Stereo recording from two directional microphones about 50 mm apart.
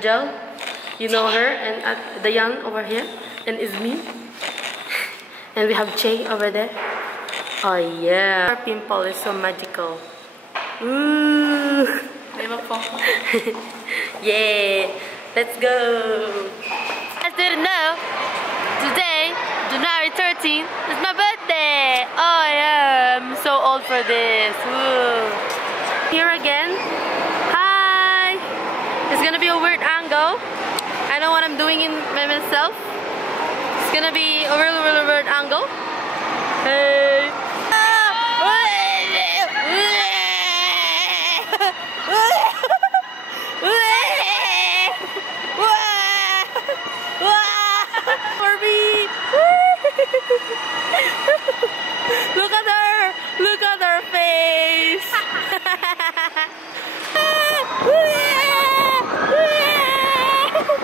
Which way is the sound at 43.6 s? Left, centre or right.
Right.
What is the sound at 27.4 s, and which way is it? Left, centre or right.
Child singing, right.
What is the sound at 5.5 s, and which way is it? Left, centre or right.
A woman's voice, left.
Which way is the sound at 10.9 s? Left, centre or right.
Right.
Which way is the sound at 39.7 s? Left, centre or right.
Right.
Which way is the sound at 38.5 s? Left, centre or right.
Right.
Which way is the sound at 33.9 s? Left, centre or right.
Right.